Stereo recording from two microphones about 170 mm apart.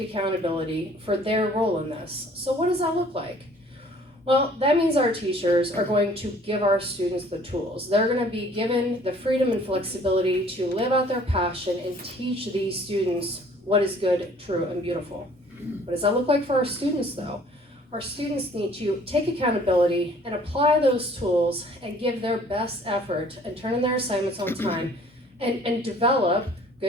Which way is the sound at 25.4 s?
35° right (ahead or behind).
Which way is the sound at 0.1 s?
35° right (ahead or behind).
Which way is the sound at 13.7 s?
35° right (ahead or behind).